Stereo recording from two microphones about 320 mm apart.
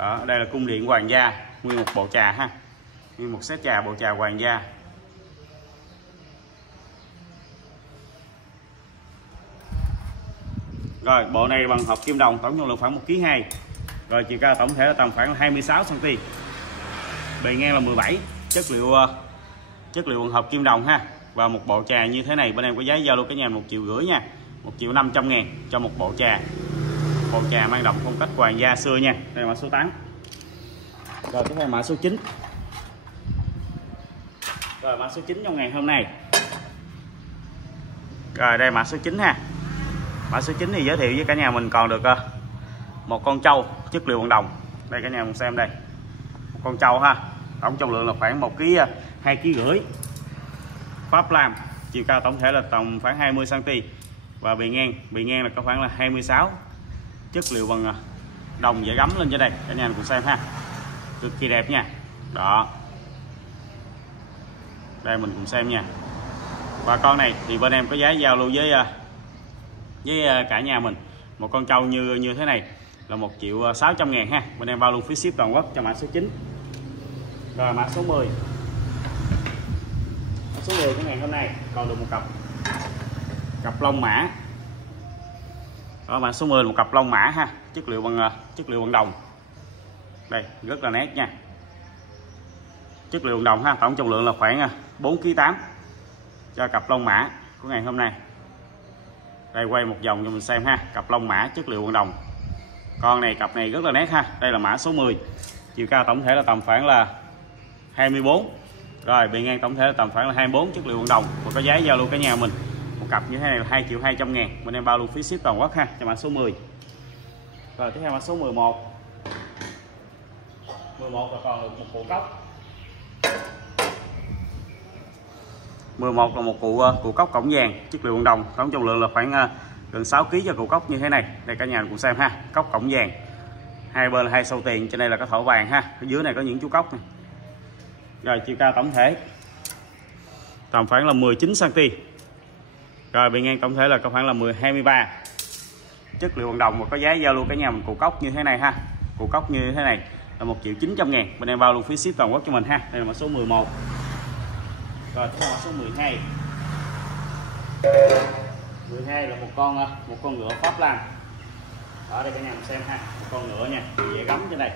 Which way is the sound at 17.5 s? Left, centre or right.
Right.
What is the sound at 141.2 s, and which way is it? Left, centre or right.
Speech, right.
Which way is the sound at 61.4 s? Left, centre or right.
Centre.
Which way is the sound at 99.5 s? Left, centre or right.
Centre.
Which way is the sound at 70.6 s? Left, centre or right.
Right.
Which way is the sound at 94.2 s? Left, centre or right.
Centre.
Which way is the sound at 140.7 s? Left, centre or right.
Centre.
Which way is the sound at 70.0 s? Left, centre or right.
Centre.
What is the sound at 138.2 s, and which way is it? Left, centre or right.
A man's voice, centre.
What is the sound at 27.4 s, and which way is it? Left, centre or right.
Speech, centre.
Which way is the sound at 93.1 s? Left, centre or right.
Centre.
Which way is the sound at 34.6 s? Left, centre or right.
Right.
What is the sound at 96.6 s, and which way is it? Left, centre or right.
A man's voice, centre.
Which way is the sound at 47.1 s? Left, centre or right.
Centre.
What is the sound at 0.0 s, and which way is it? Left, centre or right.
Speech, centre.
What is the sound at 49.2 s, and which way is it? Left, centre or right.
A man's voice, right.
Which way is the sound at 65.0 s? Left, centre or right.
Centre.